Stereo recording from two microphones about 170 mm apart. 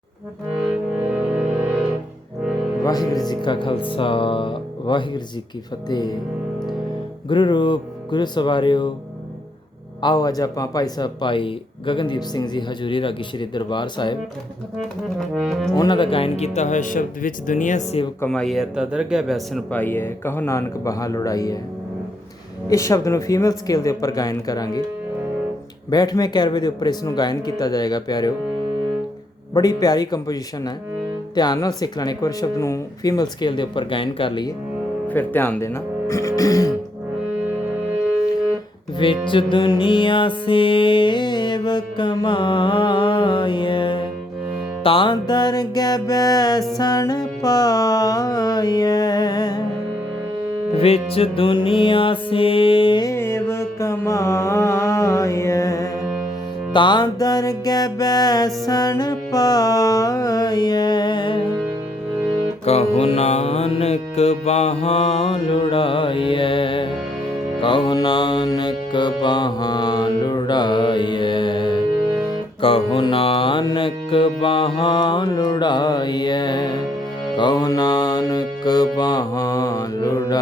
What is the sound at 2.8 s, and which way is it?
Speech, 20° left (ahead or behind).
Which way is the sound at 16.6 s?
45° left (ahead or behind).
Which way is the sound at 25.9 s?
20° left (ahead or behind).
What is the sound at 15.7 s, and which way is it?
Speech, 25° left (ahead or behind).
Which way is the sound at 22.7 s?
20° left (ahead or behind).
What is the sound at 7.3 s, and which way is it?
Speech, 25° left (ahead or behind).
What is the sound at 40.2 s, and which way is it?
Music, 30° left (ahead or behind).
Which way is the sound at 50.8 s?
35° left (ahead or behind).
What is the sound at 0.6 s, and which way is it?
Music, 5° right (ahead or behind).